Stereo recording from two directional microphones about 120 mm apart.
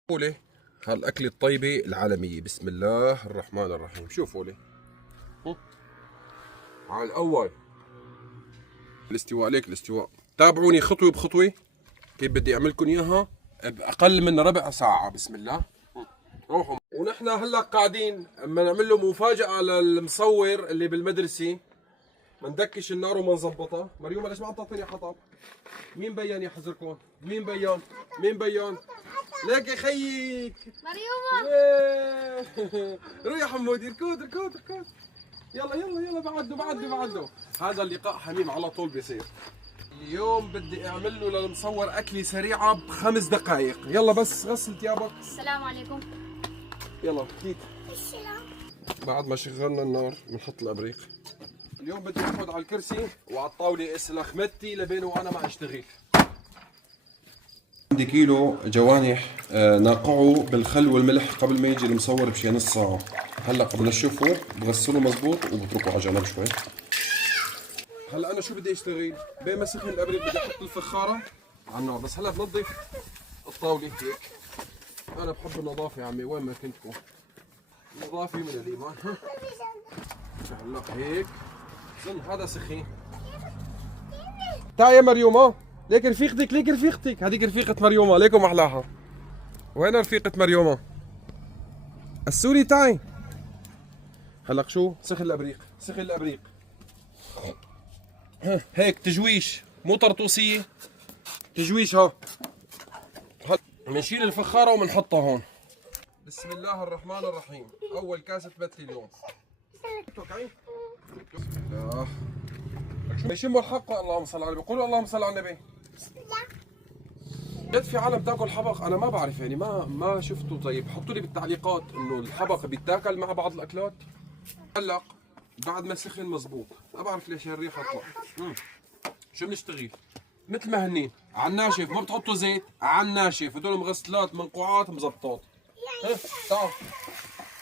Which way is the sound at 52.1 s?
25° left (ahead or behind).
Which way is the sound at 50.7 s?
65° right (ahead or behind).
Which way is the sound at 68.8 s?
35° right (ahead or behind).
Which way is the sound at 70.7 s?
45° right (ahead or behind).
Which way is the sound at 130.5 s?
30° right (ahead or behind).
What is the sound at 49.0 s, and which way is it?
Speech, 90° right.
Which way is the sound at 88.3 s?
25° right (ahead or behind).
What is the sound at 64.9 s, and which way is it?
Speech, 80° right.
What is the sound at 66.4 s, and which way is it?
Speech, 90° right.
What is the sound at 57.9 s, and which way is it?
Speech, 60° right (ahead or behind).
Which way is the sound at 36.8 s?
15° right (ahead or behind).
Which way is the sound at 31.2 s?
25° left (ahead or behind).